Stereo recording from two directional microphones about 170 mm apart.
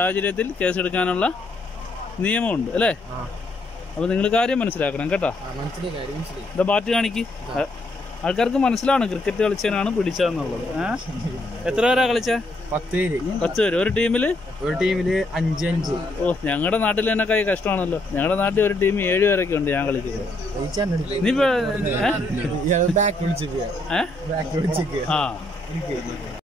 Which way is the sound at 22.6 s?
45° right (ahead or behind).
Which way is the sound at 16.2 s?
10° left (ahead or behind).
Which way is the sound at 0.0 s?
10° left (ahead or behind).